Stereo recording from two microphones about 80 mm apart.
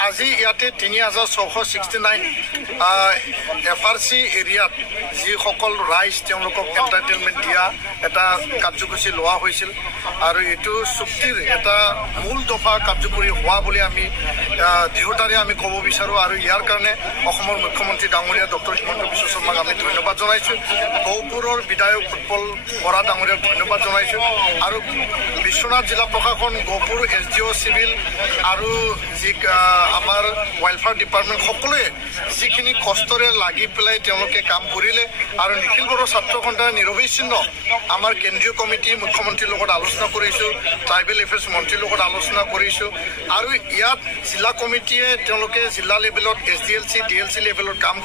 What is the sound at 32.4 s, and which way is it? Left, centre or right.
Speech, left.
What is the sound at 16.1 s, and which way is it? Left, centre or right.
A man's voice, left.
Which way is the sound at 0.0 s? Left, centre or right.
Left.